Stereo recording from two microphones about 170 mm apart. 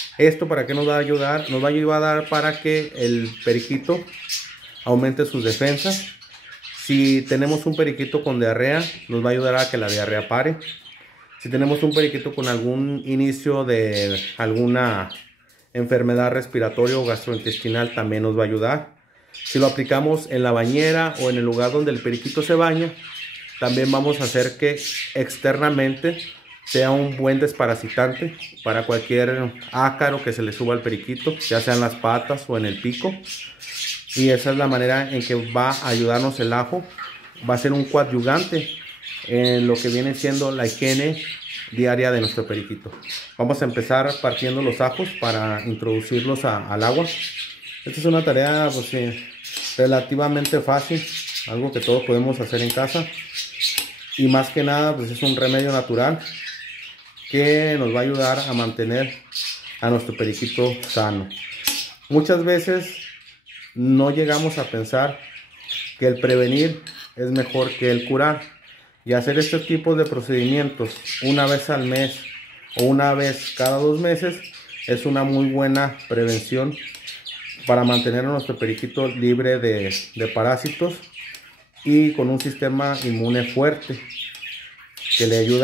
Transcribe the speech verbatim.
¿Esto para qué nos va a ayudar? Nos va a ayudar para que el periquito aumente sus defensas. Si tenemos un periquito con diarrea, nos va a ayudar a que la diarrea pare. Si tenemos un periquito con algún inicio de alguna enfermedad respiratoria o gastrointestinal, también nos va a ayudar. Si lo aplicamos en la bañera o en el lugar donde el periquito se baña, también vamos a hacer que externamente sea un buen desparasitante para cualquier ácaro que se le suba al periquito, ya sea en las patas o en el pico. Y esa es la manera en que va a ayudarnos el ajo. Va a ser un coadyuvante en lo que viene siendo la higiene diaria de nuestro periquito. Vamos a empezar partiendo los ajos para introducirlos a, al agua. Esta es una tarea pues, eh, relativamente fácil, algo que todos podemos hacer en casa. Y más que nada pues, es un remedio natural que nos va a ayudar a mantener a nuestro periquito sano. Muchas veces no llegamos a pensar que el prevenir es mejor que el curar, y hacer este tipo de procedimientos una vez al mes o una vez cada dos meses es una muy buena prevención para mantener a nuestro periquito libre de, de parásitos y con un sistema inmune fuerte que le ayuda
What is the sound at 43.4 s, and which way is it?
Speech, 5° left (ahead or behind).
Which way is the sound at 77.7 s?
10° left (ahead or behind).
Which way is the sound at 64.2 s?
20° left (ahead or behind).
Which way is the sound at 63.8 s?
25° left (ahead or behind).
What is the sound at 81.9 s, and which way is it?
Speech, 15° left (ahead or behind).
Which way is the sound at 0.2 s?
5° left (ahead or behind).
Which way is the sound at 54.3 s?
20° left (ahead or behind).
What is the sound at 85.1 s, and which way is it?
Speech, 15° left (ahead or behind).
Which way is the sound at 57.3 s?
20° left (ahead or behind).